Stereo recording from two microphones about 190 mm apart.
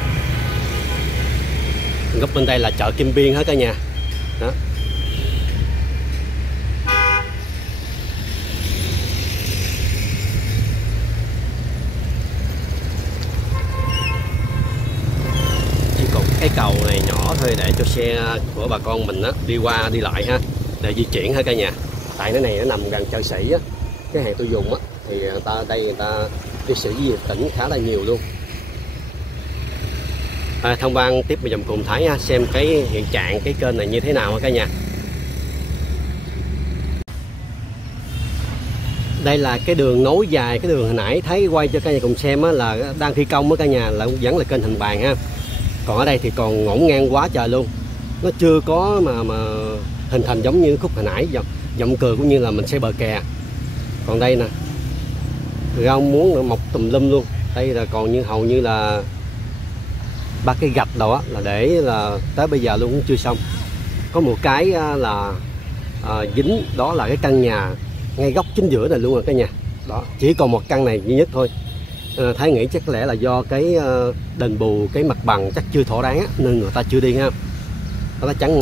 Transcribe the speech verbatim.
Góc bên đây là chợ Kim Biên hết cả nhà. Đó. Chỉ còn cái cầu này nhỏ thôi để cho xe của bà con mình á, đi qua đi lại ha, để di chuyển hết cả nhà. Tại cái này nó nằm gần chợ Sĩ á, cái hàng tiêu dùng á, thì người ta đây người ta đi sử di tỉnh khá là nhiều luôn. À, thông quan tiếp bây giờ cùng thấy ha, xem cái hiện trạng cái kênh này như thế nào cả nhà. Đây là cái đường nối dài, cái đường hồi nãy thấy quay cho cả nhà cùng xem á, là đang thi công á cả nhà, là vẫn là kênh Thành Bàn ha. Còn ở đây thì còn ngổn ngang quá trời luôn, nó chưa có mà mà hình thành giống như khúc hồi nãy dòng, dòng cừ cũng như là mình xây bờ kè. Còn đây nè, rau muống mọc tùm lum luôn. Đây là còn như hầu như là ba cái gạch đâu á, là để là tới bây giờ luôn cũng chưa xong. Có một cái là à, dính, đó là cái căn nhà ngay góc chính giữa này luôn rồi cả nhà. Đó, chỉ còn một căn này duy nhất thôi. À, Thái nghĩ chắc lẽ là do cái đền bù cái mặt bằng chắc chưa thỏa đáng á, nên người ta chưa đi ha. Nó trắng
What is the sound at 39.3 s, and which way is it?
Speech, centre (ahead or behind).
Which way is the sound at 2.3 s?
Centre (ahead or behind).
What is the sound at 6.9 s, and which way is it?
Toot, 30° left (ahead or behind).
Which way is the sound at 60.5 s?
Centre (ahead or behind).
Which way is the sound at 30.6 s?
5° right (ahead or behind).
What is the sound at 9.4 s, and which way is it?
Mechanisms, 35° left (ahead or behind).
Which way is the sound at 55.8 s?
5° right (ahead or behind).